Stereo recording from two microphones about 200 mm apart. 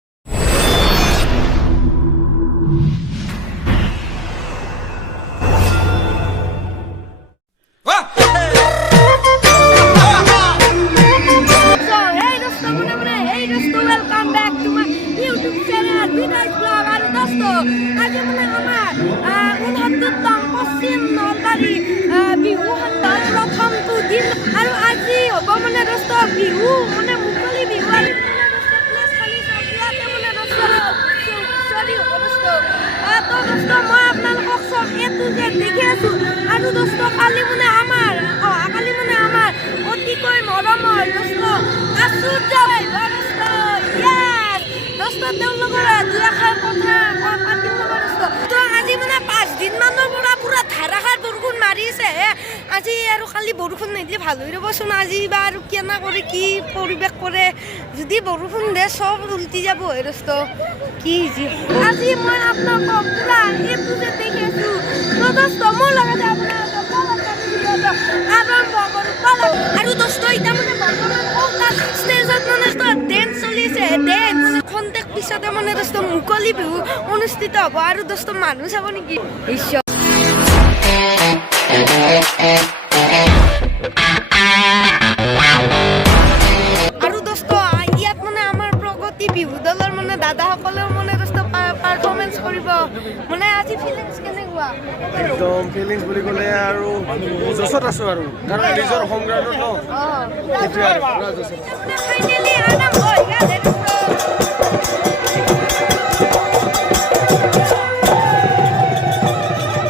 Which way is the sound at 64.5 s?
55° left (ahead or behind).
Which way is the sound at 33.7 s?
Centre (ahead or behind).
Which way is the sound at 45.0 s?
Centre (ahead or behind).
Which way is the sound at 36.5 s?
Centre (ahead or behind).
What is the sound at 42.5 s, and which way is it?
Music, centre (ahead or behind).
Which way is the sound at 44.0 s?
Centre (ahead or behind).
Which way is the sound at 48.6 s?
Centre (ahead or behind).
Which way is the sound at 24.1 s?
Centre (ahead or behind).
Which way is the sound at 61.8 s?
Centre (ahead or behind).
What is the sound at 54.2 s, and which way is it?
Speech, centre (ahead or behind).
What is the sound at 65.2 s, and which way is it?
Speech, 5° left (ahead or behind).